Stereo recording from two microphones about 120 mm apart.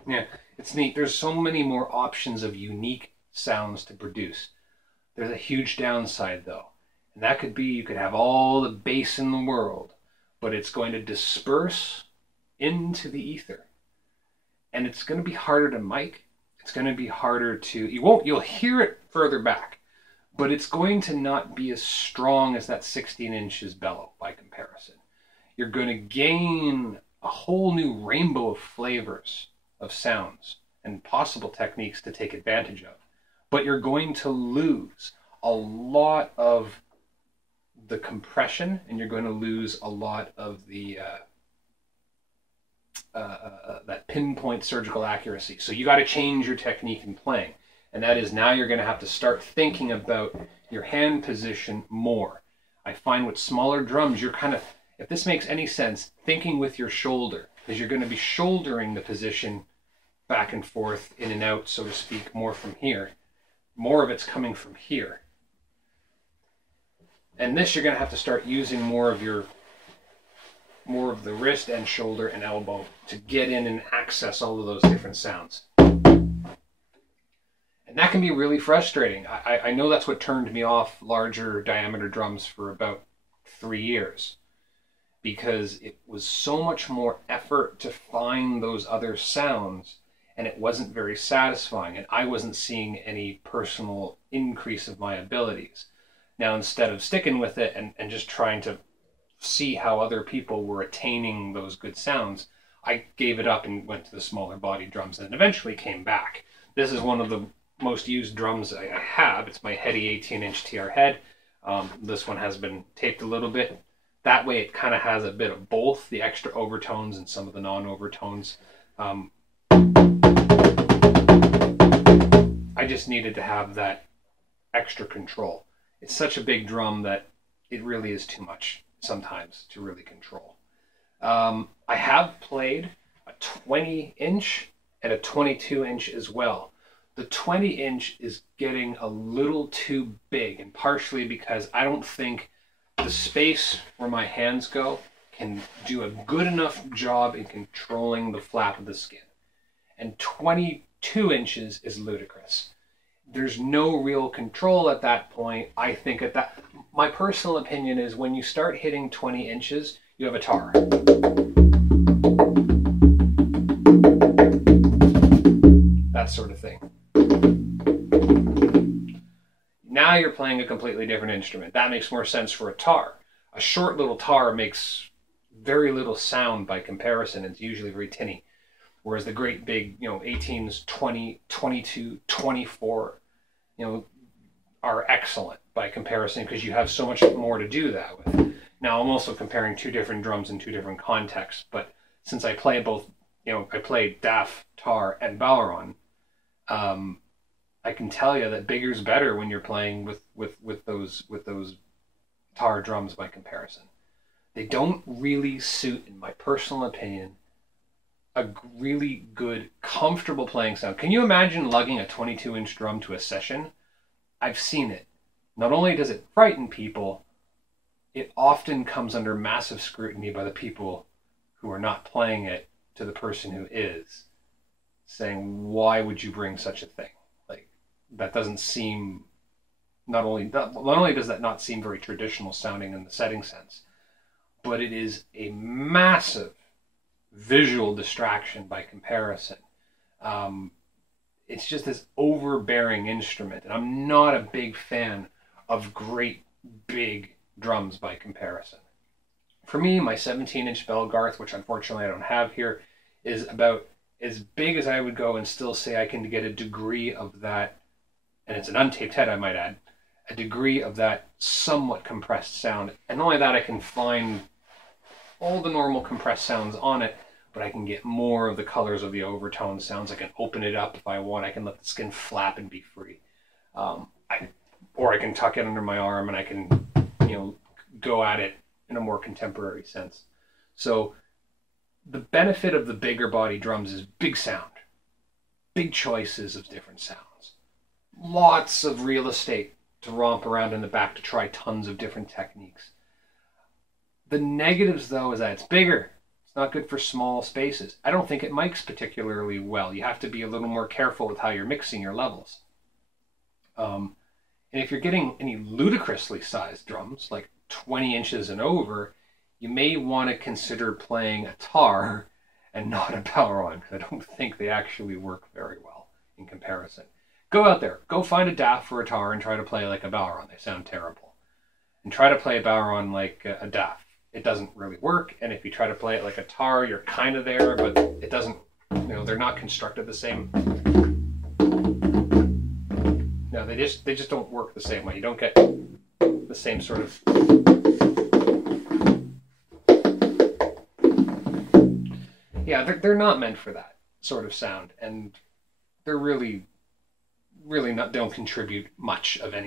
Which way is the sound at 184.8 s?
15° left (ahead or behind).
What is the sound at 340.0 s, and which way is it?
Music, 30° left (ahead or behind).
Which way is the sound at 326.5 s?
10° left (ahead or behind).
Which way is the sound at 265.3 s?
15° left (ahead or behind).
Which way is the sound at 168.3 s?
30° left (ahead or behind).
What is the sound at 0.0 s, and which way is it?
Speech, 15° left (ahead or behind).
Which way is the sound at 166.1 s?
15° left (ahead or behind).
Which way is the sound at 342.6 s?
15° left (ahead or behind).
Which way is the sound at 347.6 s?
10° left (ahead or behind).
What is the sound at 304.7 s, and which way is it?
Speech, 10° left (ahead or behind).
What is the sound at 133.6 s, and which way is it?
Speech, 15° left (ahead or behind).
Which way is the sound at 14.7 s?
10° left (ahead or behind).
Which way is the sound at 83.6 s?
15° left (ahead or behind).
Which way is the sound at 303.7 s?
10° left (ahead or behind).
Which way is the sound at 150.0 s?
15° left (ahead or behind).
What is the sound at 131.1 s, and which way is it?
Speech, 10° left (ahead or behind).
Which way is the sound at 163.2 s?
15° left (ahead or behind).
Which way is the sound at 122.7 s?
15° left (ahead or behind).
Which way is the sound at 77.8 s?
10° left (ahead or behind).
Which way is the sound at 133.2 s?
15° left (ahead or behind).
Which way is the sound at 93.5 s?
15° left (ahead or behind).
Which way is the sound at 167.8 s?
10° left (ahead or behind).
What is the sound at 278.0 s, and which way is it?
Speech, 10° left (ahead or behind).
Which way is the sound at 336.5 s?
15° left (ahead or behind).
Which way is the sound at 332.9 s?
15° left (ahead or behind).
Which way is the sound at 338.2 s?
30° left (ahead or behind).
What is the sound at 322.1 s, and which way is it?
Speech, 15° left (ahead or behind).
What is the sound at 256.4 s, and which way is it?
Speech, 20° left (ahead or behind).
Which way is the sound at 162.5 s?
25° left (ahead or behind).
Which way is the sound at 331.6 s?
20° left (ahead or behind).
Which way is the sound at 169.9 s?
15° left (ahead or behind).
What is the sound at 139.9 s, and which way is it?
Speech, 15° left (ahead or behind).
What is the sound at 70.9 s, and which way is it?
Speech, 15° left (ahead or behind).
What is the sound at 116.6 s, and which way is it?
Speech, 15° left (ahead or behind).